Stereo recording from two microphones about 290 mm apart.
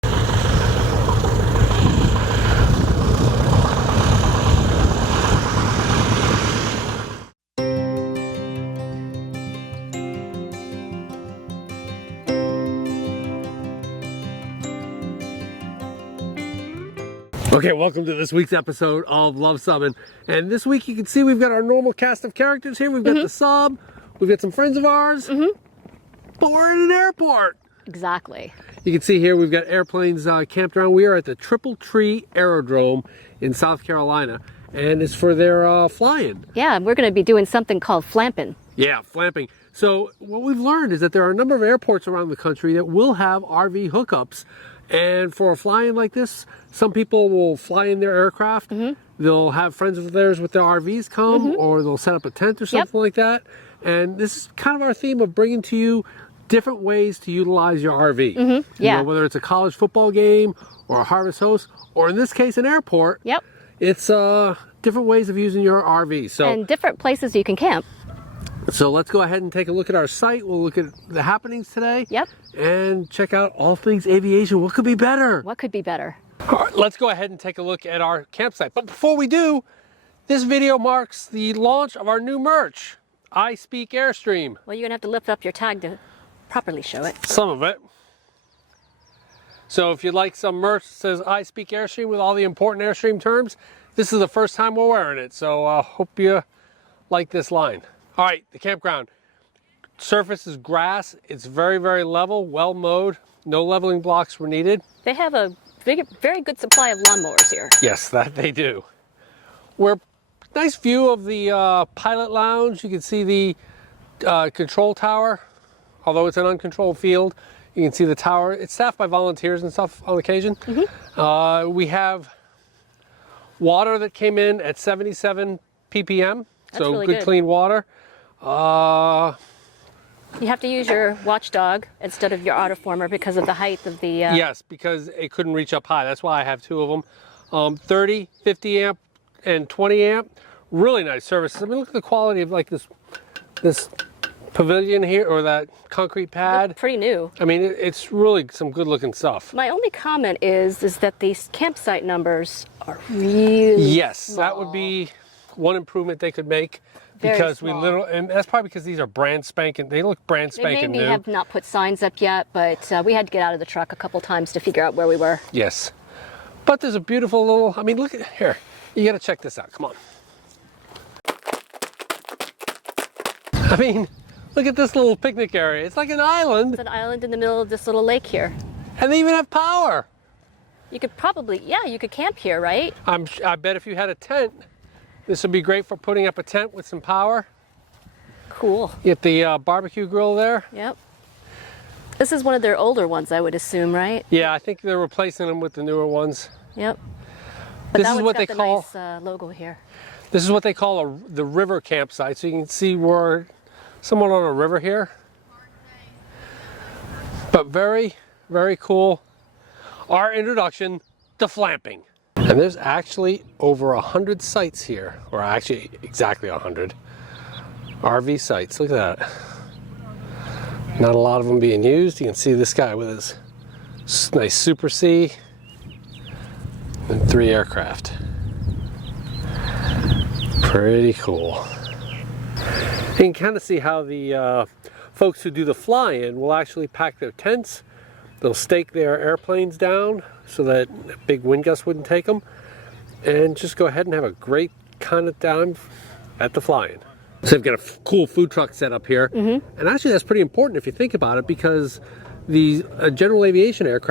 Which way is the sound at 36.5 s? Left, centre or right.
Centre.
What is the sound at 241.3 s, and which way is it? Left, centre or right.
Speech, centre.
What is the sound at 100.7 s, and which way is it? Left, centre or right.
Speech, centre.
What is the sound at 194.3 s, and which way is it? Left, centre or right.
Speech, centre.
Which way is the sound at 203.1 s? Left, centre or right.
Centre.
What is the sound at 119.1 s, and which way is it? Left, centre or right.
Speech, right.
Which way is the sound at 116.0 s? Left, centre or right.
Centre.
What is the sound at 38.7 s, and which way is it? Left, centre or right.
Speech, right.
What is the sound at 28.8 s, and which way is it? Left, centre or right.
Speech, right.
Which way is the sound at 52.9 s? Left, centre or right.
Right.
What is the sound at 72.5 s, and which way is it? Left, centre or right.
Speech, right.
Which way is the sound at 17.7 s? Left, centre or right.
Right.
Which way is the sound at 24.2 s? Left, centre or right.
Right.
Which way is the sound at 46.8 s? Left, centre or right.
Right.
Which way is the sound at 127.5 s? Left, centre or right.
Centre.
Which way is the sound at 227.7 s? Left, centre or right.
Centre.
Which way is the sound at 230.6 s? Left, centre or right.
Centre.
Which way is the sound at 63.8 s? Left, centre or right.
Right.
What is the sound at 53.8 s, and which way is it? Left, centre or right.
Speech, right.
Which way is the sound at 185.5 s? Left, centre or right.
Centre.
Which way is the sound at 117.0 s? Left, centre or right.
Right.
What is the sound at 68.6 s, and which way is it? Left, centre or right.
Speech, right.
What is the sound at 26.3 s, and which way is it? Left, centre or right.
Speech, right.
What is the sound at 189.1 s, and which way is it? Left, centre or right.
Speech, centre.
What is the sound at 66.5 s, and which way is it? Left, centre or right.
Speech, centre.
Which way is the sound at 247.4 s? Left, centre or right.
Right.